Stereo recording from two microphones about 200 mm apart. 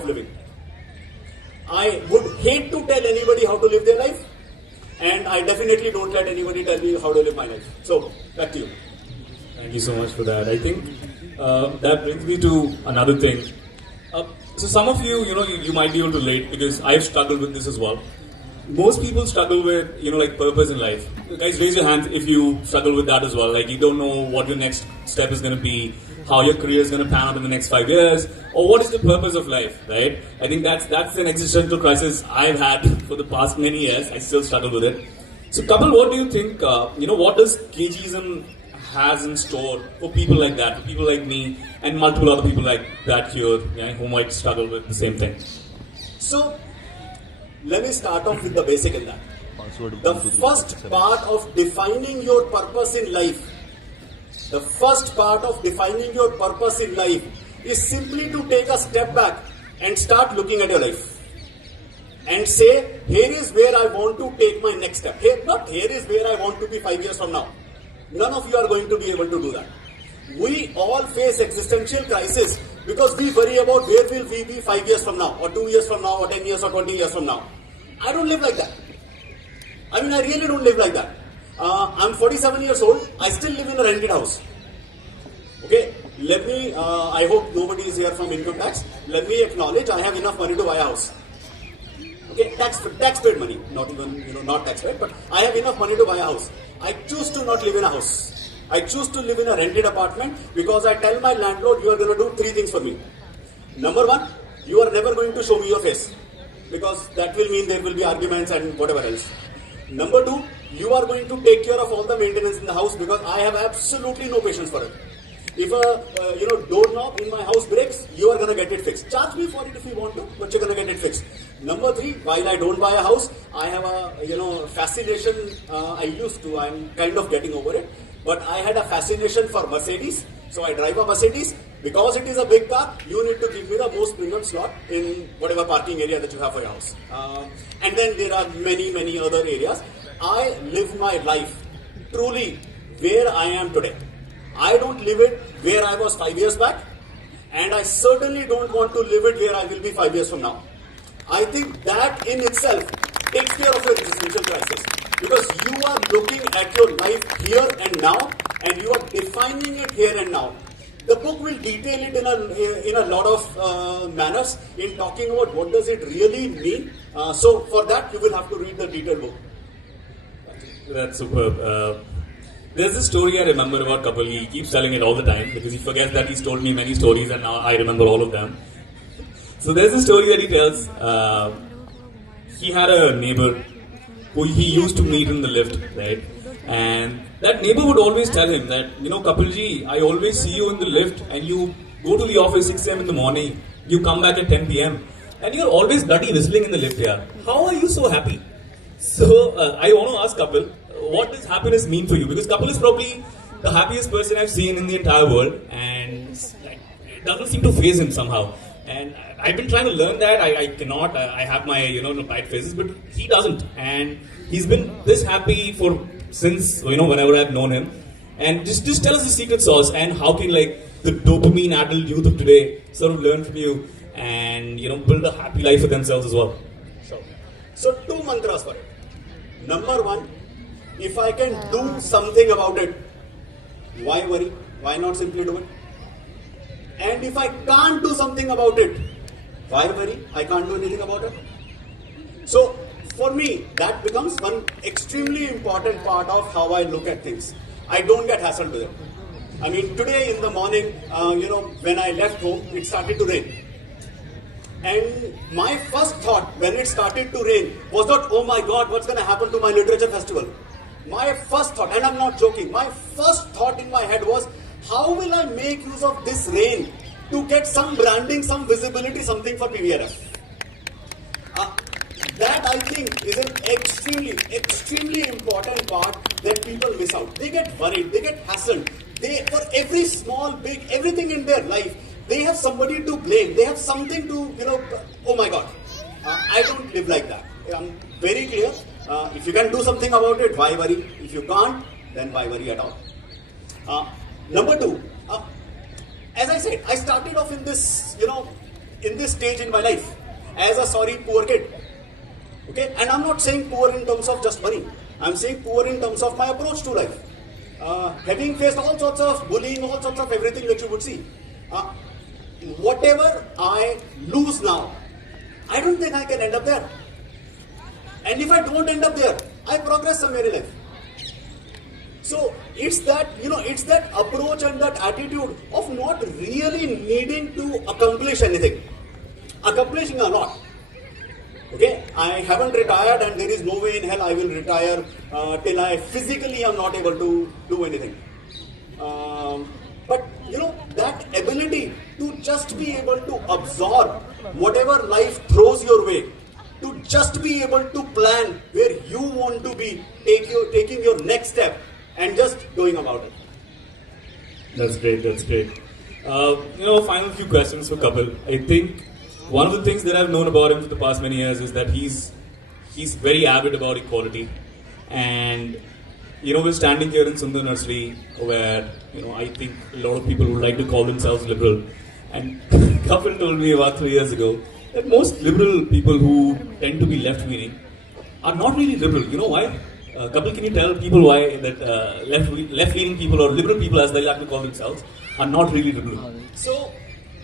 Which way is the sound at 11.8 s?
30° right (ahead or behind).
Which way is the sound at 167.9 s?
30° right (ahead or behind).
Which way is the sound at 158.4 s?
40° left (ahead or behind).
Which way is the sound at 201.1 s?
35° right (ahead or behind).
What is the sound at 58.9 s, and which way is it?
A man's voice, 25° right (ahead or behind).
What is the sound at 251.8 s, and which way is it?
Music, 35° right (ahead or behind).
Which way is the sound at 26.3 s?
25° right (ahead or behind).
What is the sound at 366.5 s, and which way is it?
A man's voice, 35° right (ahead or behind).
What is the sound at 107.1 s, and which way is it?
A man's voice, 25° right (ahead or behind).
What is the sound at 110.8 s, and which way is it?
A man's voice, 25° right (ahead or behind).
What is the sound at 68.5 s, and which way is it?
A man's voice, 25° right (ahead or behind).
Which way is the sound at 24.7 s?
25° left (ahead or behind).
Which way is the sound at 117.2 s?
50° left (ahead or behind).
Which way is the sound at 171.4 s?
30° right (ahead or behind).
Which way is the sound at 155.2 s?
60° right (ahead or behind).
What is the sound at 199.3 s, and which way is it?
A man's voice, 35° right (ahead or behind).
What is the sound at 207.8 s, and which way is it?
A man's voice, 40° right (ahead or behind).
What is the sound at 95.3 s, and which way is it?
A man's voice, 30° right (ahead or behind).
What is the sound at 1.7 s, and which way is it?
A man's voice, 25° right (ahead or behind).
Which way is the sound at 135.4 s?
30° right (ahead or behind).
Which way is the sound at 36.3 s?
25° right (ahead or behind).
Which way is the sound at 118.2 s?
25° right (ahead or behind).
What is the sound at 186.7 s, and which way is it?
A man's voice, 25° right (ahead or behind).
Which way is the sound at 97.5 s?
25° right (ahead or behind).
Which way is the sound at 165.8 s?
30° right (ahead or behind).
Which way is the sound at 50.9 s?
30° right (ahead or behind).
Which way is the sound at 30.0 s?
25° left (ahead or behind).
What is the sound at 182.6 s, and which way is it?
A man's voice, 25° right (ahead or behind).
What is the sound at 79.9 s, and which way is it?
A man's voice, 30° right (ahead or behind).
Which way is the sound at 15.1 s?
30° right (ahead or behind).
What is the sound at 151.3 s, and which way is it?
A man's voice, 25° right (ahead or behind).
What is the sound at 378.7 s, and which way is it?
A man's voice, 35° right (ahead or behind).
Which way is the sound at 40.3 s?
25° right (ahead or behind).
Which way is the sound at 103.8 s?
30° right (ahead or behind).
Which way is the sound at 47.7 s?
30° right (ahead or behind).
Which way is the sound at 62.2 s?
30° right (ahead or behind).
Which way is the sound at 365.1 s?
35° right (ahead or behind).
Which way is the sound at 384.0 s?
35° right (ahead or behind).